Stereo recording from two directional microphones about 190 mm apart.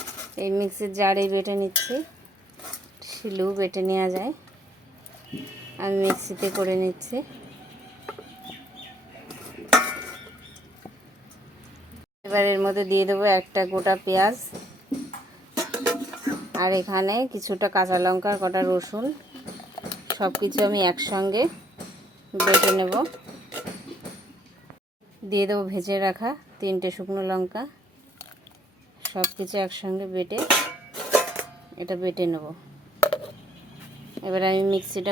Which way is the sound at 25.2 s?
20° right (ahead or behind).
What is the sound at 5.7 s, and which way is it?
A woman's voice, 15° right (ahead or behind).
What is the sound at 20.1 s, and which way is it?
A woman's voice, 20° right (ahead or behind).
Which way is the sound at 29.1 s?
20° right (ahead or behind).